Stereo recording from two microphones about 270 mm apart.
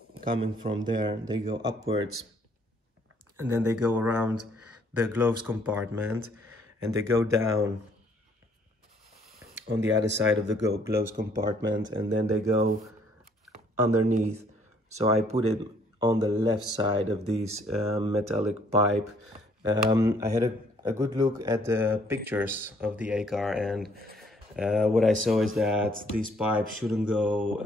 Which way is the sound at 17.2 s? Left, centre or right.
Right.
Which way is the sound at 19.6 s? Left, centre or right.
Centre.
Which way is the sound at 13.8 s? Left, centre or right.
Right.